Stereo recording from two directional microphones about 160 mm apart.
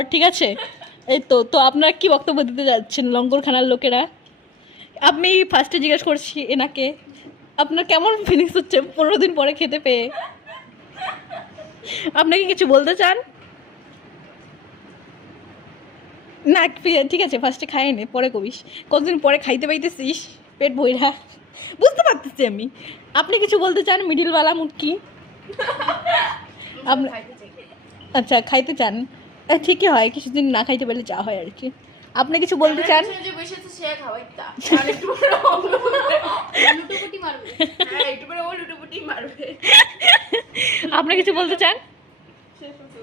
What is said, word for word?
ঠিক আছে, এই তো তো আপনারা কি বক্তব্য দিতে যাচ্ছেন লঙ্গরখানার লোকেরা? আমি ফার্স্টে জিজ্ঞেস করছি এনাকে, আপনার কেমন ফিলিংস হচ্ছে পনেরো দিন পরে খেতে পেয়ে? আপনাকে কিছু বলতে চান না? ঠিক আছে, ফার্স্টে খাই নে, পরে কবিস। কতদিন পরে খাইতে পাইতেছিস পেট বইরা, বুঝতে পারতেছি আমি। আপনি কিছু বলতে চান মিডিলওয়ালা মুটকি? আপনি আচ্ছা খাইতে চান, ঠিকই হয়, কিছুদিন না খাইতে পারলে যা হয় আর কি। আপনি কিছু বলতে চান? আপনি কিছু বলতে চান?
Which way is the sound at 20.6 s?
35° left (ahead or behind).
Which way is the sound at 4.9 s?
55° left (ahead or behind).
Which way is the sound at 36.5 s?
20° left (ahead or behind).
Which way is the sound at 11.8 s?
40° left (ahead or behind).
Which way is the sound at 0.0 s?
30° left (ahead or behind).